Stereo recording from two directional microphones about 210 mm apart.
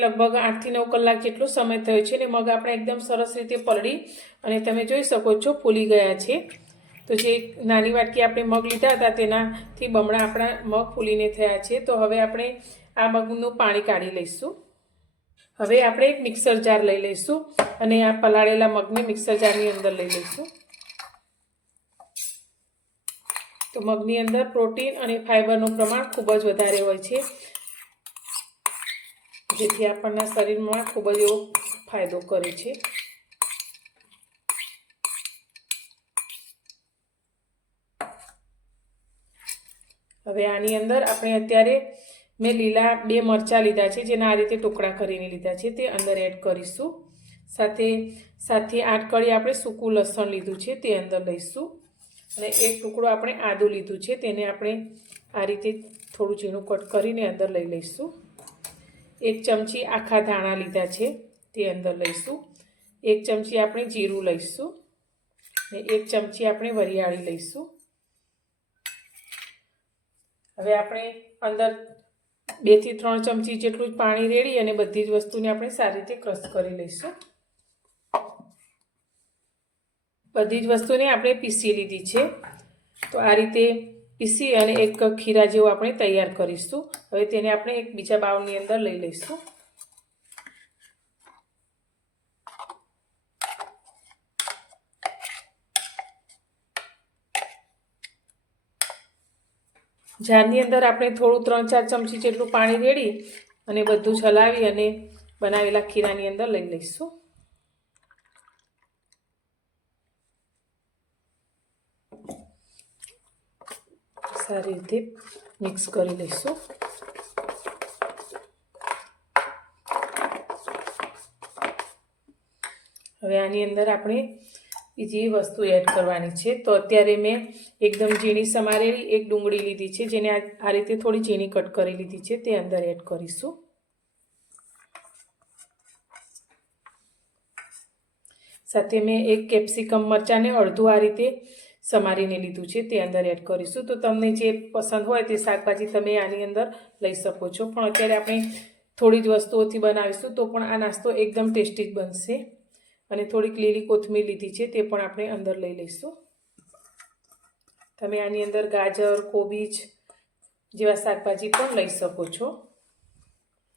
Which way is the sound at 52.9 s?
35° right (ahead or behind).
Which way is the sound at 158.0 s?
30° right (ahead or behind).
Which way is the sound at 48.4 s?
35° right (ahead or behind).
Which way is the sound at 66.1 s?
35° right (ahead or behind).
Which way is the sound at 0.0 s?
40° right (ahead or behind).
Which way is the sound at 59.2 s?
40° right (ahead or behind).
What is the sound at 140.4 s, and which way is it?
A woman's voice, 35° right (ahead or behind).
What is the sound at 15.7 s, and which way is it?
A woman's voice, 35° right (ahead or behind).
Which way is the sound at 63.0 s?
35° right (ahead or behind).